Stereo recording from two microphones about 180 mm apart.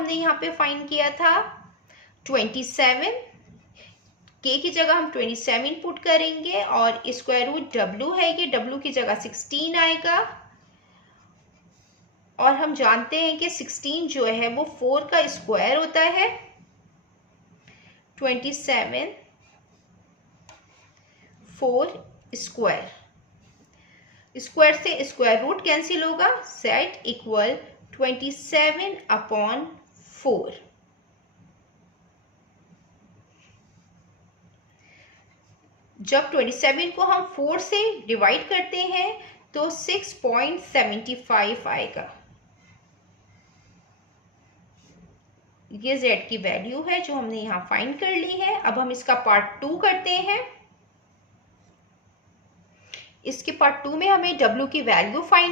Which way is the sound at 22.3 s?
50° left (ahead or behind).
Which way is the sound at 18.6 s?
50° left (ahead or behind).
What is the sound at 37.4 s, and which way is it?
A woman's voice, 45° left (ahead or behind).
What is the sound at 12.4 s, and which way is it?
A woman's voice, 50° left (ahead or behind).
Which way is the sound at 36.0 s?
50° left (ahead or behind).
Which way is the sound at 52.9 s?
45° left (ahead or behind).